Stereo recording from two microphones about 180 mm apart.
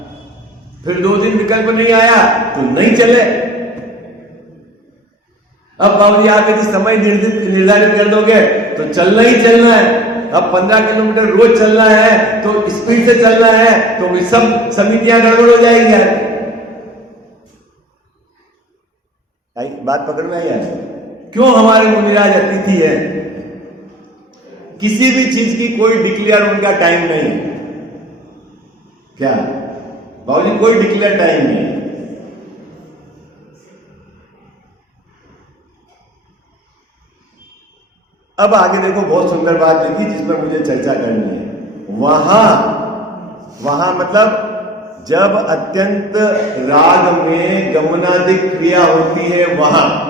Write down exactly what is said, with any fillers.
फिर दो दिन विकल्प नहीं आया तो नहीं चले। अब बाबूजी आप यदि समय निर्धारित कर दोगे तो चलना ही चलना है। अब पंद्रह किलोमीटर रोज चलना है तो स्पीड से चलना है तो सब समितियां गड़बड़ हो जाएंगी यार। बात पकड़ में आई यार? क्यों हमारे मुनिराज अतिथि है, किसी भी चीज की कोई डिक्लेयर उनका टाइम नहीं है। क्या बाबूजी कोई डिक्लेयर टाइम नहीं है। अब आगे देखो बहुत सुंदर बात लिखी जिसमें मुझे चर्चा करनी है। वहां वहां मतलब जब अत्यंत राग में गमनादिक क्रिया होती है वहां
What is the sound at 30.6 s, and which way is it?
A man's voice, 25° right (ahead or behind).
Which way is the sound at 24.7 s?
25° right (ahead or behind).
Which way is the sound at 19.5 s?
20° right (ahead or behind).